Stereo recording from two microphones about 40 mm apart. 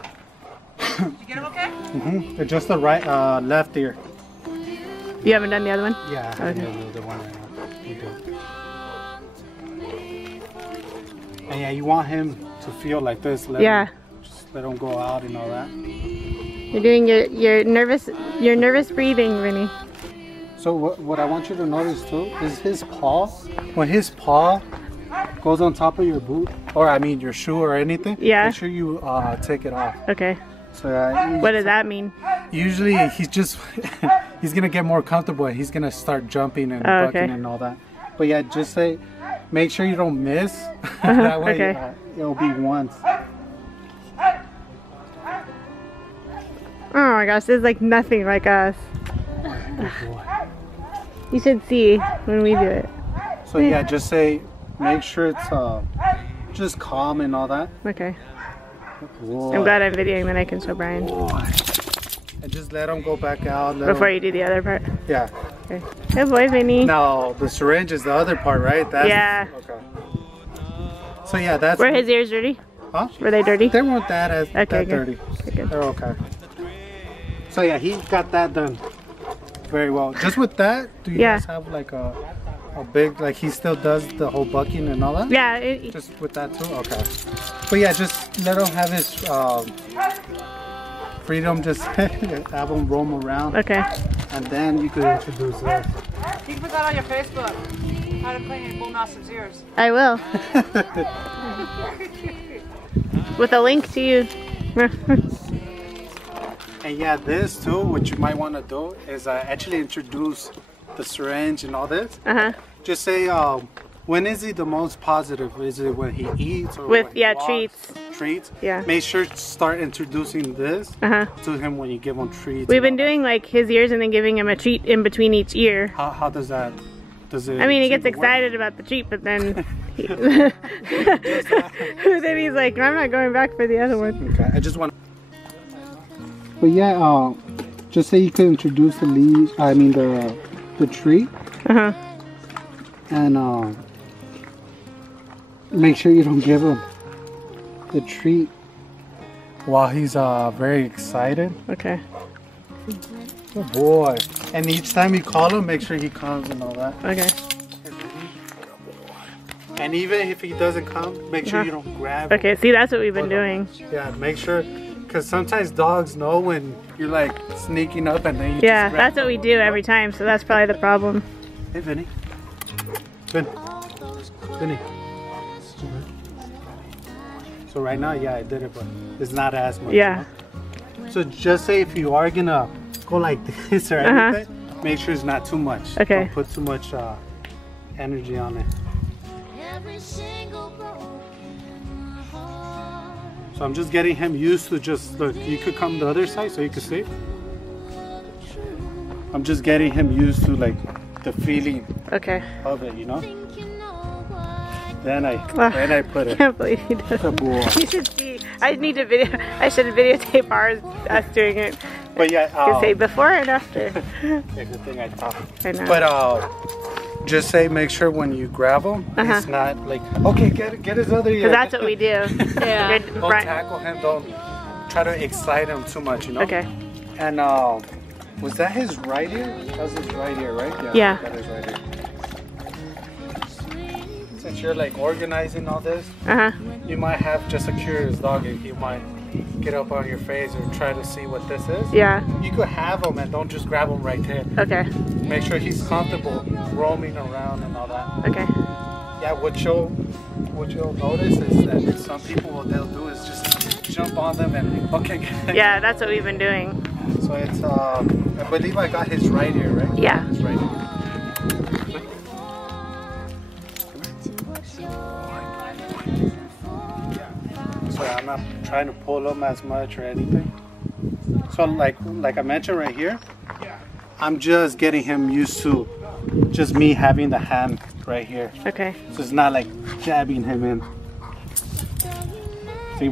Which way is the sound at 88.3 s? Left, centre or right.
Centre.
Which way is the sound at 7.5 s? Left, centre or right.
Centre.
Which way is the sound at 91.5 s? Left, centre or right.
Centre.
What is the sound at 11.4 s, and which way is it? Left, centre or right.
Speech, centre.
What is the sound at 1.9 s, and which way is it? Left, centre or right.
Speech, centre.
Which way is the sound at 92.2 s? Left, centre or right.
Centre.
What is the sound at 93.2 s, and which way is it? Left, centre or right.
Speech, left.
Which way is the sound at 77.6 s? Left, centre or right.
Centre.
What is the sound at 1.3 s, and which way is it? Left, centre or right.
Cattle, right.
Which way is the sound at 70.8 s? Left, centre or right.
Centre.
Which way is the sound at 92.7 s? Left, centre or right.
Centre.